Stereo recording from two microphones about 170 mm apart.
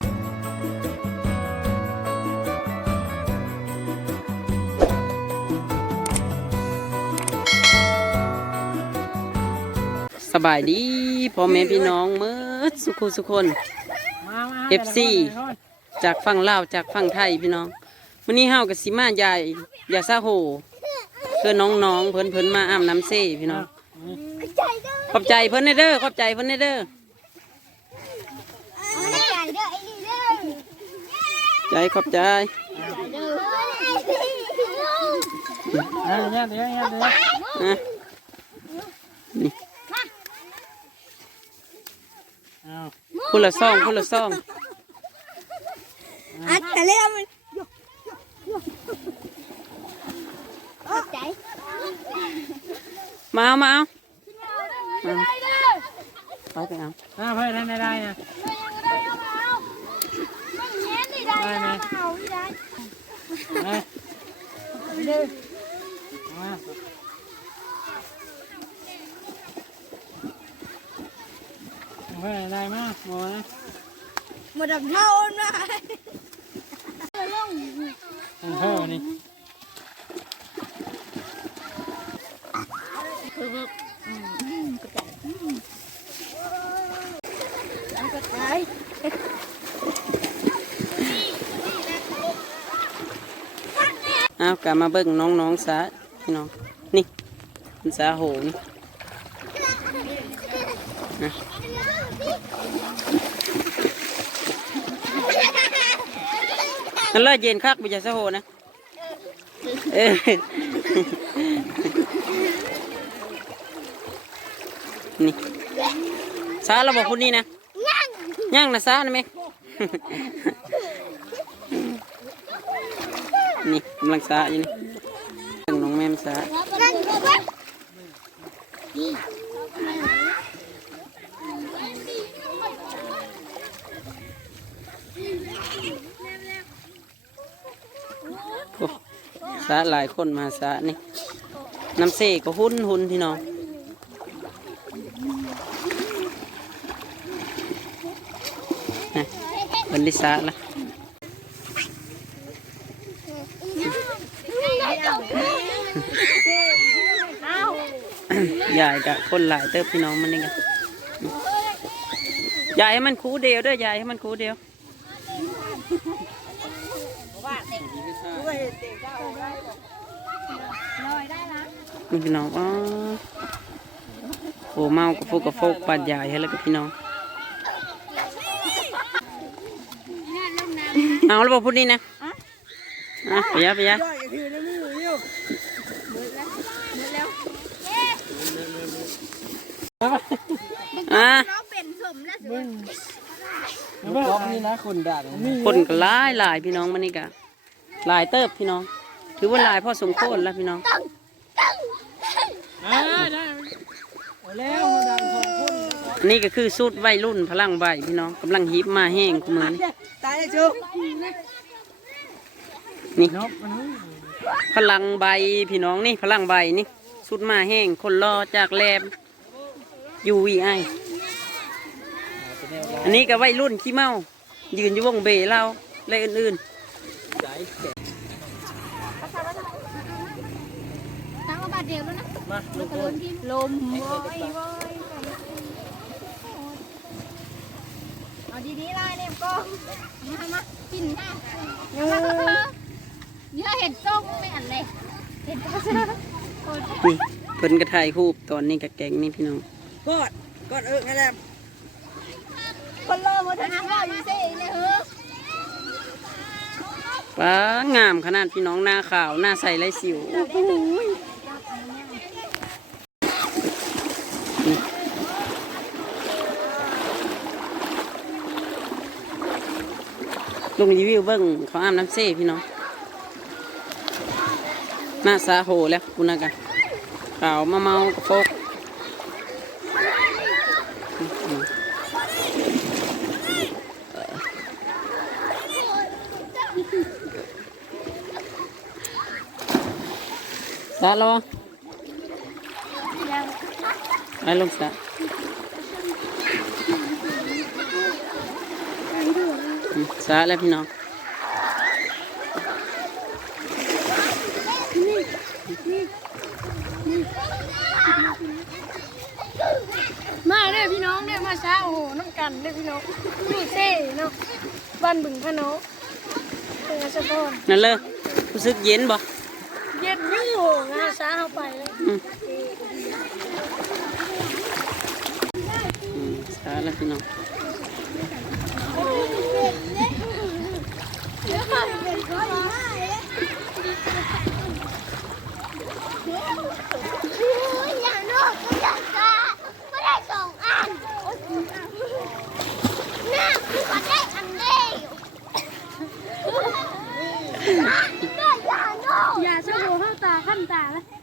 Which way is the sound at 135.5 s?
70° left (ahead or behind).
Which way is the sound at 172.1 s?
15° left (ahead or behind).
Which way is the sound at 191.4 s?
80° left.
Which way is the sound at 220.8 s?
65° left (ahead or behind).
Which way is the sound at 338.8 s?
15° right (ahead or behind).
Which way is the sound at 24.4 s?
15° right (ahead or behind).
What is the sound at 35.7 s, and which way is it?
Speech, 15° left (ahead or behind).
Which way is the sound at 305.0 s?
60° right (ahead or behind).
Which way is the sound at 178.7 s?
50° right (ahead or behind).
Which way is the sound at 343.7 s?
Centre (ahead or behind).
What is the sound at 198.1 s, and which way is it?
Speech, 25° left (ahead or behind).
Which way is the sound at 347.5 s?
Centre (ahead or behind).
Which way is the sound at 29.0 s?
Centre (ahead or behind).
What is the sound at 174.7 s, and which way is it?
Speech, 5° left (ahead or behind).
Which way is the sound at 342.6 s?
30° left (ahead or behind).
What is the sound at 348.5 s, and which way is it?
Children playing, 15° left (ahead or behind).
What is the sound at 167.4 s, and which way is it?
Speech, 5° left (ahead or behind).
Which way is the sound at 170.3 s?
5° right (ahead or behind).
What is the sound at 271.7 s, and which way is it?
Speech, 5° right (ahead or behind).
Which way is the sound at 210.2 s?
55° right (ahead or behind).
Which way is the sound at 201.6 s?
30° right (ahead or behind).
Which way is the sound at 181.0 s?
15° left (ahead or behind).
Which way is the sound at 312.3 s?
5° left (ahead or behind).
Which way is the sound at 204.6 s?
45° right (ahead or behind).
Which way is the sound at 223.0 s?
10° left (ahead or behind).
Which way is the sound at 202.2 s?
45° right (ahead or behind).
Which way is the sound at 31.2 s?
45° right (ahead or behind).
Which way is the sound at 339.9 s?
5° right (ahead or behind).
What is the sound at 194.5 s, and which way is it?
Speech, 30° right (ahead or behind).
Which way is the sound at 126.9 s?
25° right (ahead or behind).